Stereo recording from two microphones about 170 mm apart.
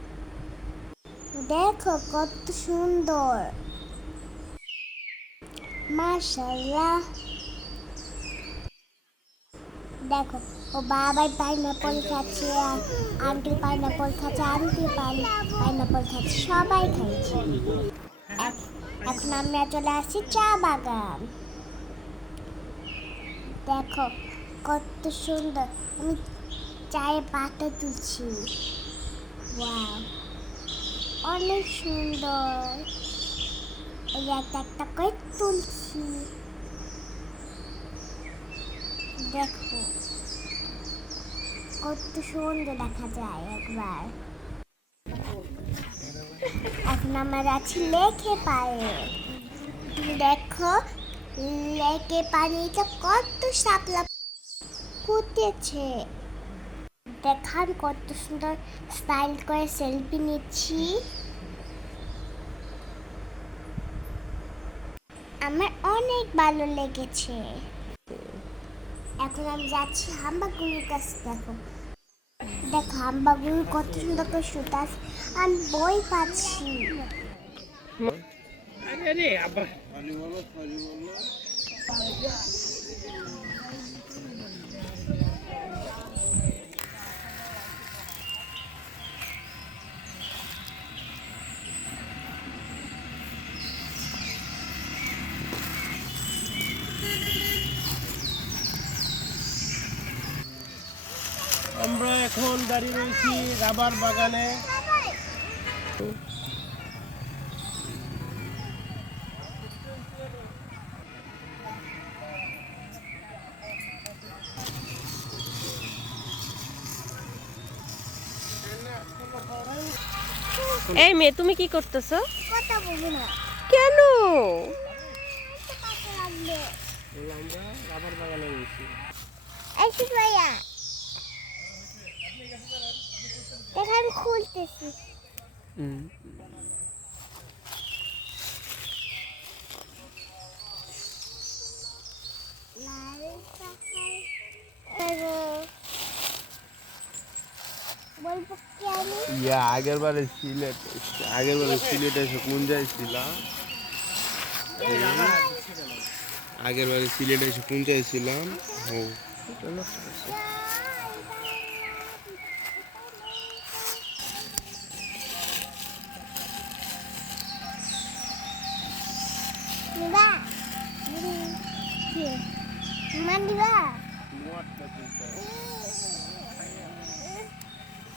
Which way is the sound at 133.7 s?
40° right (ahead or behind).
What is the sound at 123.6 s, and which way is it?
Music, 5° right (ahead or behind).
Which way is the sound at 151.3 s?
20° left (ahead or behind).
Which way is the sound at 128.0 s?
55° right (ahead or behind).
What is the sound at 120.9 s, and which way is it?
Speech, centre (ahead or behind).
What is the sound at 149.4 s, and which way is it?
Speech, centre (ahead or behind).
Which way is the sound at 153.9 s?
25° left (ahead or behind).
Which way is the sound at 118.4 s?
50° right (ahead or behind).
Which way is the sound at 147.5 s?
25° left (ahead or behind).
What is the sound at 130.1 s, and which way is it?
A child's voice, 60° right (ahead or behind).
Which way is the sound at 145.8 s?
35° left (ahead or behind).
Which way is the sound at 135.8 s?
10° left (ahead or behind).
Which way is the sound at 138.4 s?
15° left (ahead or behind).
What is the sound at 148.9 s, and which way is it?
Speech, 20° left (ahead or behind).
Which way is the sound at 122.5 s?
40° right (ahead or behind).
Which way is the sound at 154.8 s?
45° left (ahead or behind).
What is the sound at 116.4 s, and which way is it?
Vehicle, 55° right (ahead or behind).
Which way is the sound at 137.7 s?
30° left (ahead or behind).